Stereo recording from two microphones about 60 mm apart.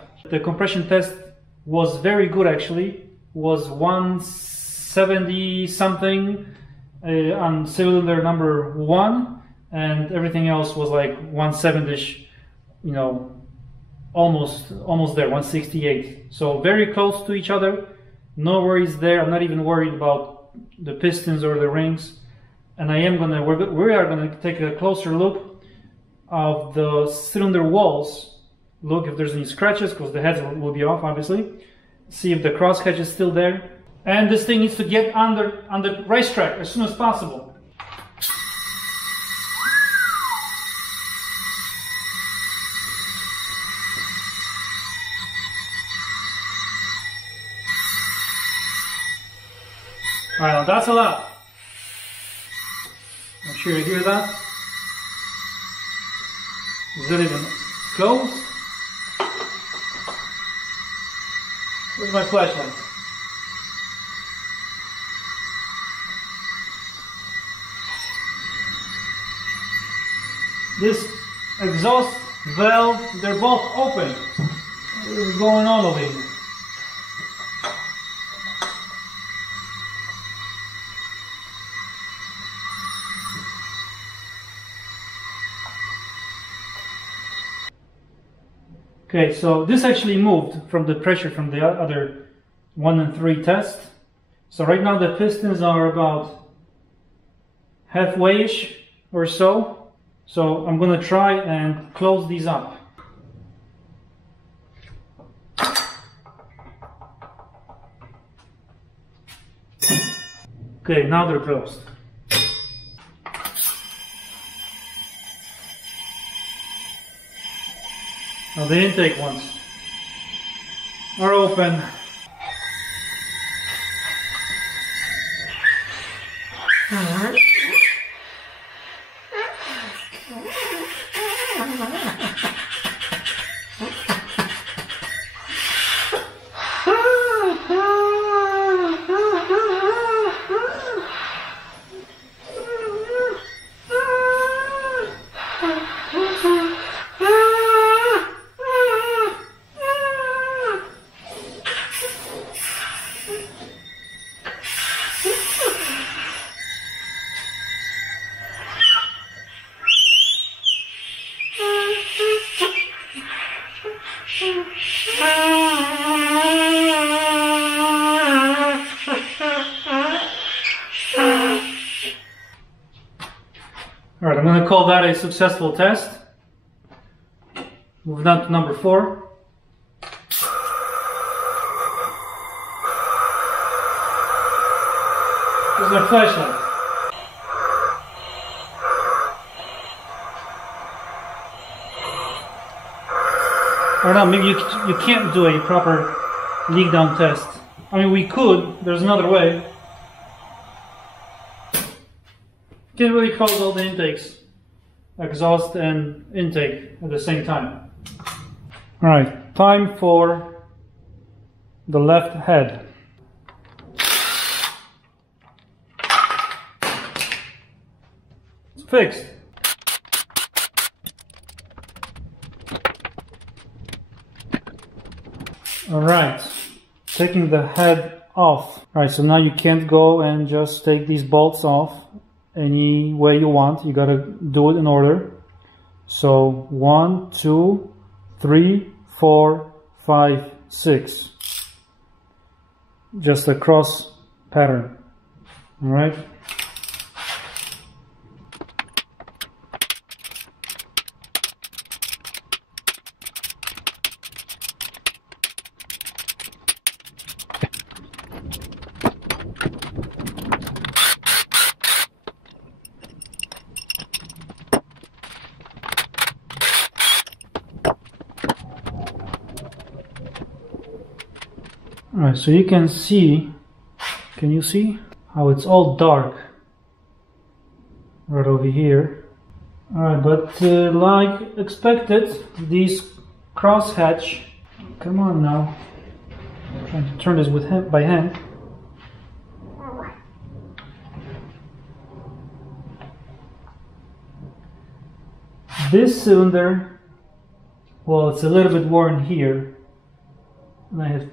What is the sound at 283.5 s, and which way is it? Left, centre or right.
Speech, right.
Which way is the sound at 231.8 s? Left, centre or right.
Right.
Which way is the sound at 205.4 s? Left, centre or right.
Centre.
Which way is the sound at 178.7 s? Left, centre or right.
Centre.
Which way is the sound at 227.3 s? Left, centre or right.
Right.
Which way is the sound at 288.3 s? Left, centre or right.
Centre.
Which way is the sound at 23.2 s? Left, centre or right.
Centre.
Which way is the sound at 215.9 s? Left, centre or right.
Centre.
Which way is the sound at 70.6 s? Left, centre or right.
Centre.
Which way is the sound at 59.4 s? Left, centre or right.
Centre.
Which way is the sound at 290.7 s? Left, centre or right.
Centre.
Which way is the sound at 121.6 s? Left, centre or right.
Right.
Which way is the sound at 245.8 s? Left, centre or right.
Right.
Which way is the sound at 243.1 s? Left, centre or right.
Right.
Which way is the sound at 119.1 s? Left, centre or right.
Centre.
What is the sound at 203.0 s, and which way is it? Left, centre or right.
Speech, right.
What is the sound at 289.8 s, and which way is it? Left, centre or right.
Cat, right.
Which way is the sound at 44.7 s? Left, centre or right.
Centre.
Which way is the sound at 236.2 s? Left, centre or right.
Right.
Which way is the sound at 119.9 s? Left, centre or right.
Centre.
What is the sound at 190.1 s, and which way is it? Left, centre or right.
Train, centre.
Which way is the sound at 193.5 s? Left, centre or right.
Centre.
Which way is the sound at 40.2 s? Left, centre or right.
Centre.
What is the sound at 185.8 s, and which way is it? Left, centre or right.
Speech, centre.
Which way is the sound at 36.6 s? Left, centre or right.
Centre.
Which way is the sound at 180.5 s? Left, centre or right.
Right.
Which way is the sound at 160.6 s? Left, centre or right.
Centre.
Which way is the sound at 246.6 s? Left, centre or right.
Centre.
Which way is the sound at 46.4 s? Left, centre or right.
Centre.